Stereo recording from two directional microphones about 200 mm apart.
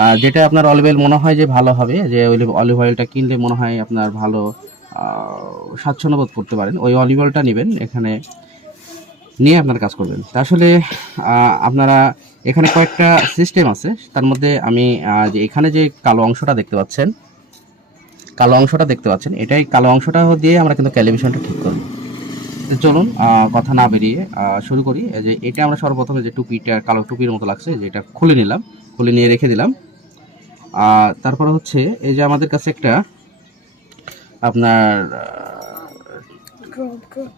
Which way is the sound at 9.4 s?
35° right (ahead or behind).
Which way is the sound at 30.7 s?
35° right (ahead or behind).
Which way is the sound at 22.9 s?
35° right (ahead or behind).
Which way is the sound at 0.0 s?
40° right (ahead or behind).